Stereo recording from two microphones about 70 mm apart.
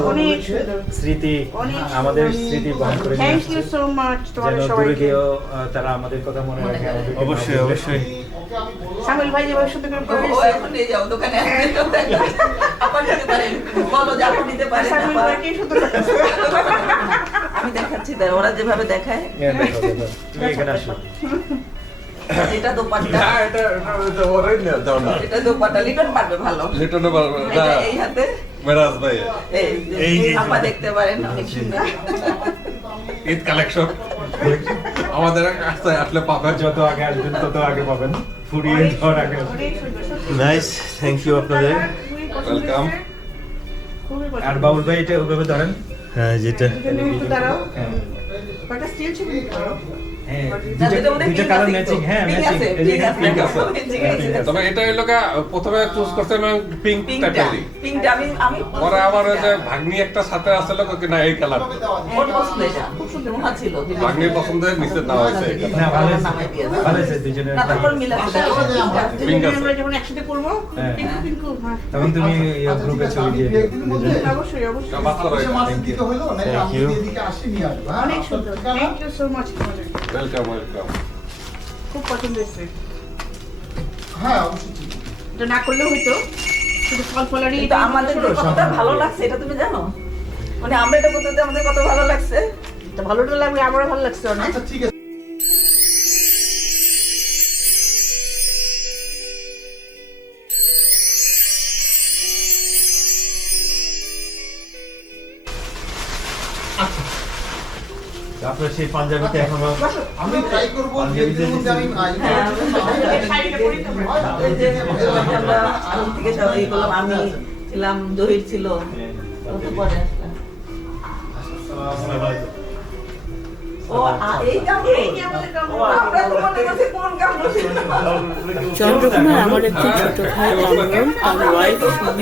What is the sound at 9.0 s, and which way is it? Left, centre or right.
A man's voice, centre.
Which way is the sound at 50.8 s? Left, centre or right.
Centre.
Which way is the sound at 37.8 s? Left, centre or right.
Right.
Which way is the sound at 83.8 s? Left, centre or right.
Centre.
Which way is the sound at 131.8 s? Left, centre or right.
Right.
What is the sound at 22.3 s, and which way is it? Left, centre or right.
A man's voice, centre.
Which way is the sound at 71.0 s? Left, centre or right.
Centre.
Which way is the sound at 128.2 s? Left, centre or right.
Right.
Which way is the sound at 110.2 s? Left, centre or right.
Centre.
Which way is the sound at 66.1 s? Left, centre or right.
Centre.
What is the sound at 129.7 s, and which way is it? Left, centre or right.
Speech, right.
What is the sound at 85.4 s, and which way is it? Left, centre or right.
A man's voice, centre.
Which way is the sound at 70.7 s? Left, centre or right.
Centre.